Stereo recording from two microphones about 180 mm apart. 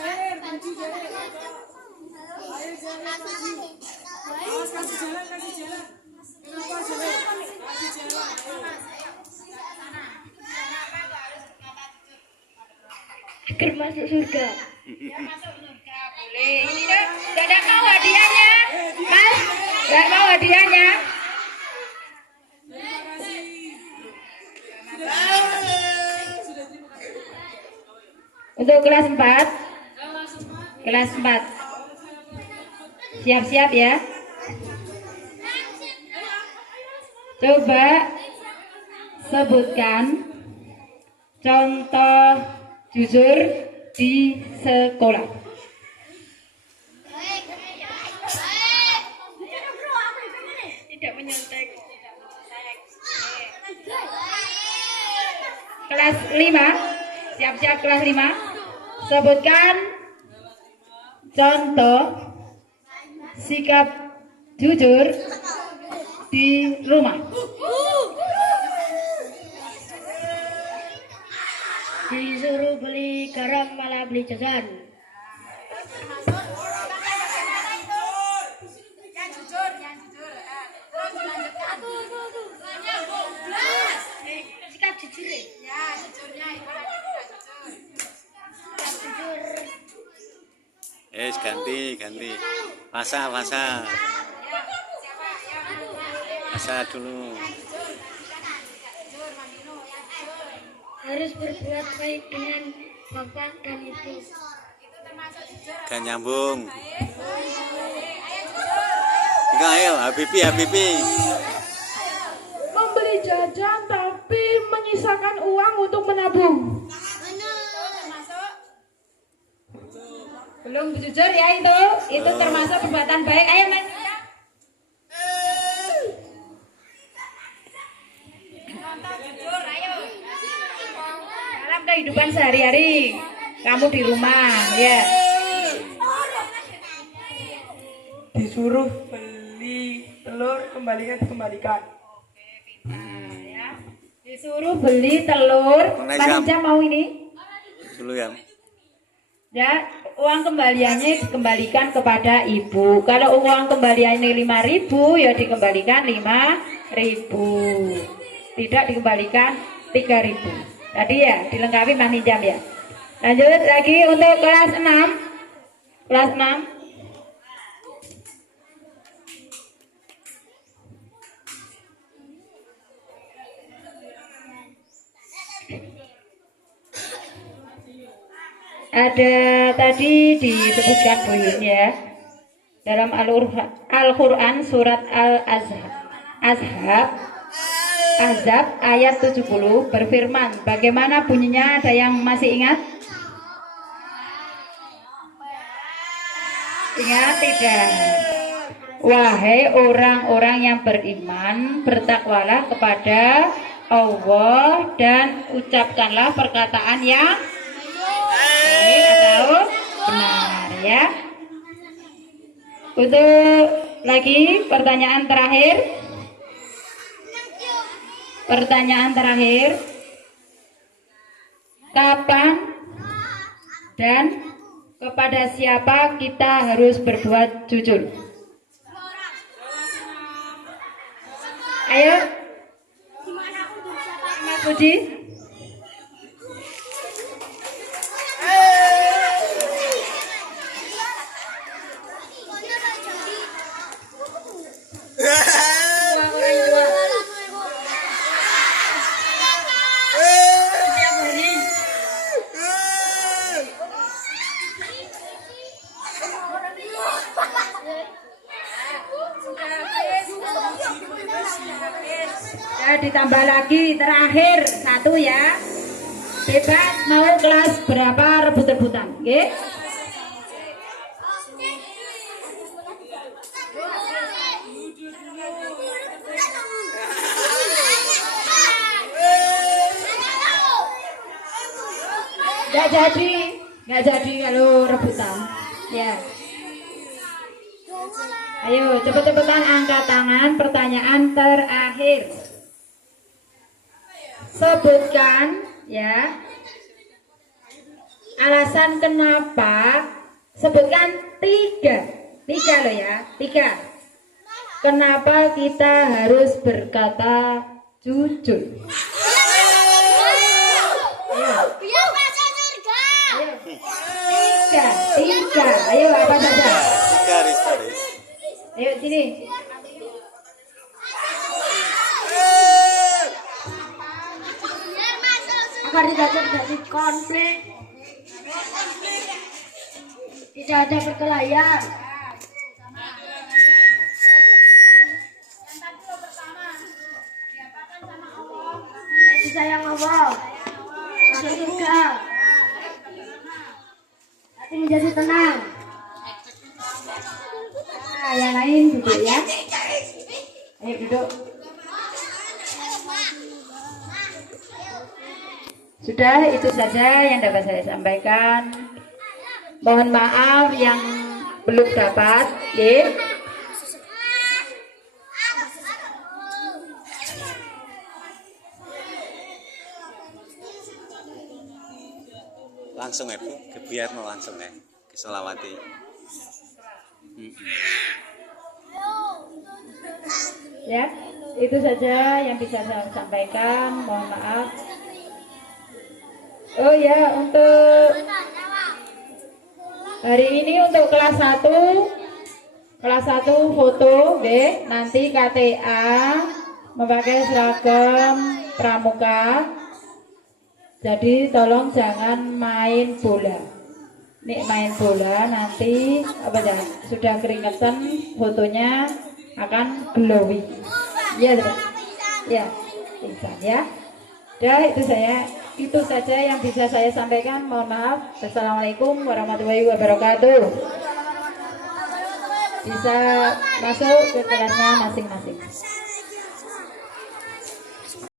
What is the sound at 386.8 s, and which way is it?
A woman's voice, 35° left (ahead or behind).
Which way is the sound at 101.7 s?
40° left (ahead or behind).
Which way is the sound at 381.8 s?
35° left (ahead or behind).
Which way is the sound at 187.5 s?
50° left (ahead or behind).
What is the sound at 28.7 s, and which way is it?
A woman's voice, 50° left (ahead or behind).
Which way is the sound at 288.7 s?
35° left (ahead or behind).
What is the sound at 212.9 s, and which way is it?
Speech, 40° left (ahead or behind).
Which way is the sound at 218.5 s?
45° left (ahead or behind).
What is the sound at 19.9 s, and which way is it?
Speech, 55° left (ahead or behind).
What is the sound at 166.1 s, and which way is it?
A woman's voice, 45° left (ahead or behind).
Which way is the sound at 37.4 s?
55° left (ahead or behind).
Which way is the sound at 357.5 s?
40° left (ahead or behind).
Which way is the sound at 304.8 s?
40° left (ahead or behind).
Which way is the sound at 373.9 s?
5° right (ahead or behind).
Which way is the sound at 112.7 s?
30° left (ahead or behind).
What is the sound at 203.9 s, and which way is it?
Speech, 60° left (ahead or behind).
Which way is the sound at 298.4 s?
40° left (ahead or behind).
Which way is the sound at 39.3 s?
55° left (ahead or behind).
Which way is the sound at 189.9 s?
55° left (ahead or behind).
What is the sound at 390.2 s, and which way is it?
A woman's voice, 35° left (ahead or behind).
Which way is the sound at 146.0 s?
20° left (ahead or behind).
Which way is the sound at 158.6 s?
40° left (ahead or behind).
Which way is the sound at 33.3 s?
45° left (ahead or behind).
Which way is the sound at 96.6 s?
Centre (ahead or behind).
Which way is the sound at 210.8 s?
45° left (ahead or behind).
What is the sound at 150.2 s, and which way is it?
A woman's voice, 30° left (ahead or behind).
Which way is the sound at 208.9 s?
40° left (ahead or behind).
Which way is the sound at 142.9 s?
15° left (ahead or behind).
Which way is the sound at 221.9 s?
45° left (ahead or behind).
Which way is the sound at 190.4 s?
55° left (ahead or behind).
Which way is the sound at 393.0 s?
40° left (ahead or behind).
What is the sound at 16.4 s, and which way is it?
Speech, 45° left (ahead or behind).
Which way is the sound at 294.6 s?
35° left (ahead or behind).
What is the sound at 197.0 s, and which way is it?
Speech, 50° left (ahead or behind).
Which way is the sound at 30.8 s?
55° left (ahead or behind).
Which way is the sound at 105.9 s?
5° left (ahead or behind).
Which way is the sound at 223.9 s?
50° left (ahead or behind).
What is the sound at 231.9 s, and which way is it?
A woman's voice, 50° left (ahead or behind).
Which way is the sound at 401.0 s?
35° left (ahead or behind).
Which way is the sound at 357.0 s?
55° left (ahead or behind).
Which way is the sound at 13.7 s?
35° left (ahead or behind).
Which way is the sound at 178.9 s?
55° left (ahead or behind).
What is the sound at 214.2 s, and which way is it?
A woman's voice, 45° left (ahead or behind).